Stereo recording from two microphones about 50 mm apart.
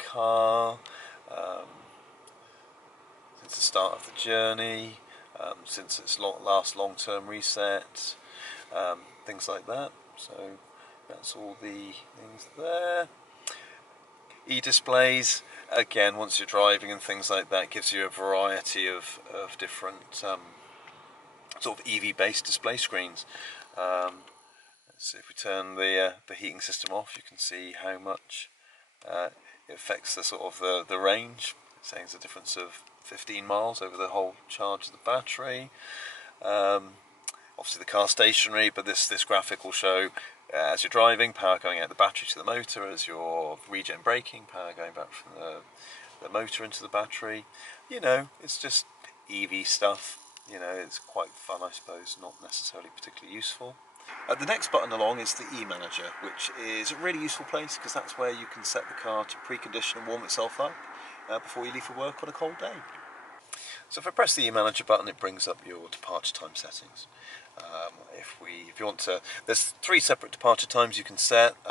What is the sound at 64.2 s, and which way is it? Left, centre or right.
Speech, left.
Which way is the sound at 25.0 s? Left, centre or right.
Left.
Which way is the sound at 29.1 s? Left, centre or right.
Centre.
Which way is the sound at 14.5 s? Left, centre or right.
Left.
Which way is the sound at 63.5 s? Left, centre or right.
Left.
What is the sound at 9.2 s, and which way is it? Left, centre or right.
Speech, left.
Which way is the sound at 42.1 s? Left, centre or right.
Left.